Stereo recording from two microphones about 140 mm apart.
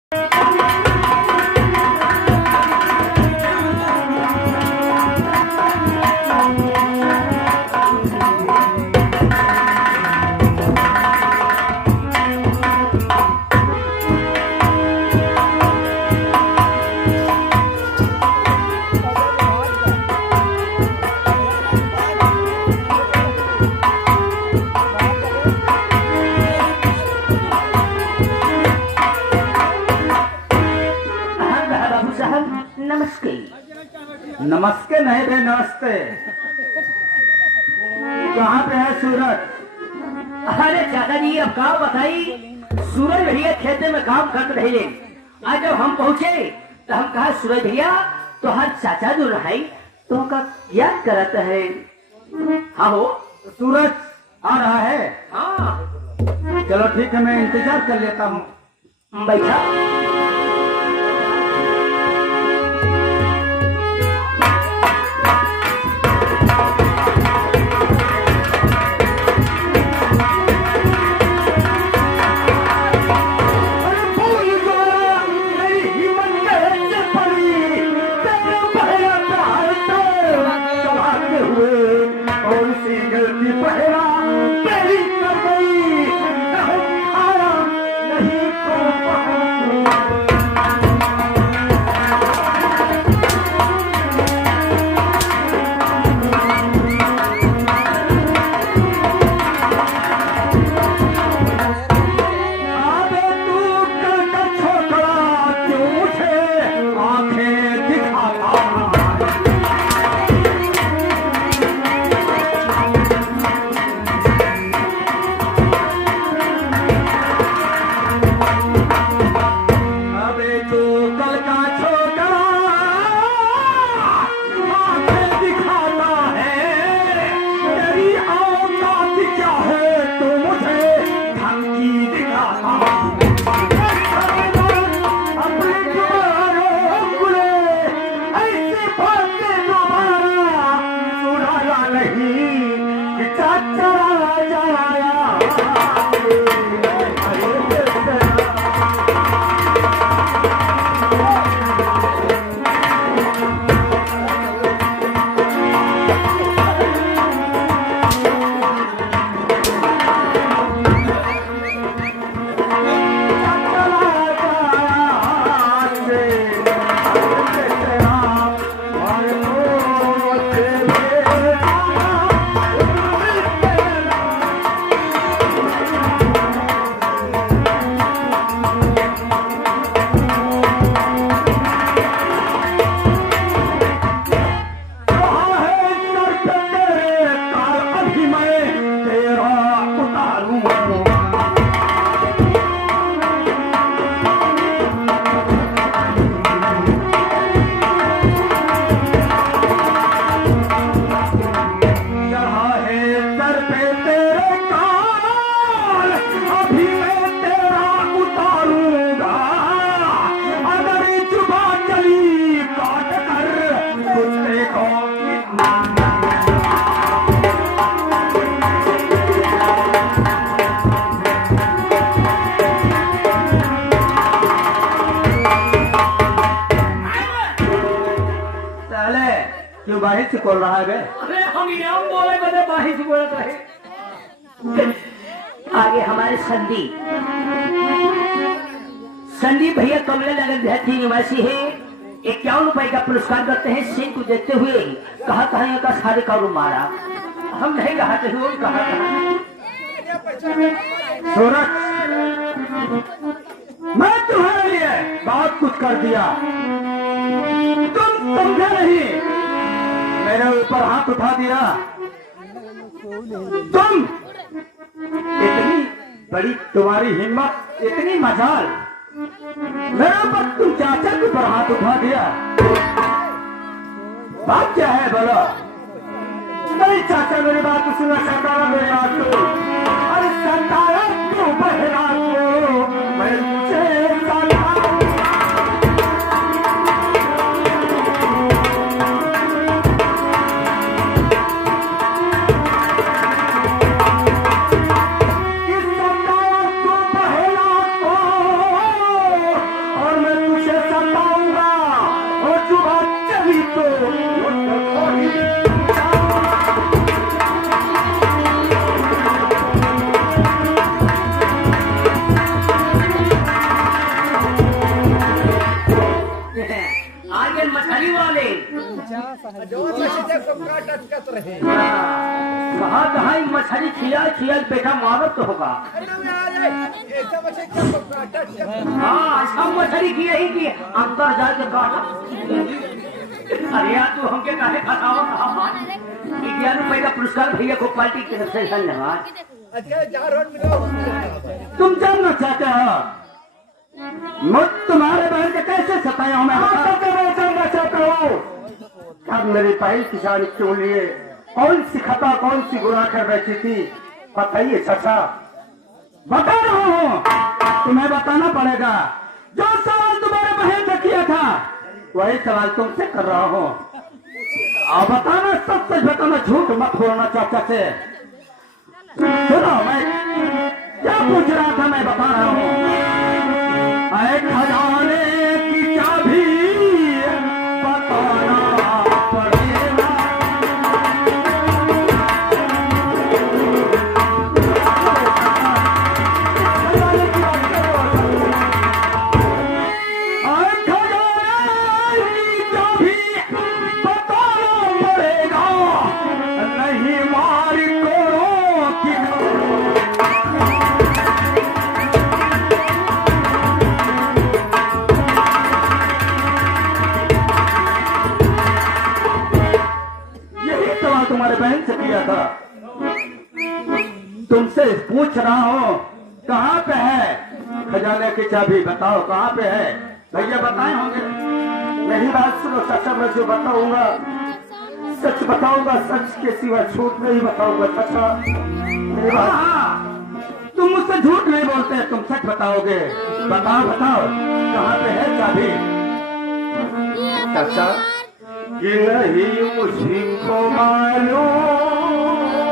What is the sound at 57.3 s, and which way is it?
Speech, 20° right (ahead or behind).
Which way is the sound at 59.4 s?
25° right (ahead or behind).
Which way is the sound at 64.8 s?
5° right (ahead or behind).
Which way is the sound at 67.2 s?
5° right (ahead or behind).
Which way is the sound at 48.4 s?
20° right (ahead or behind).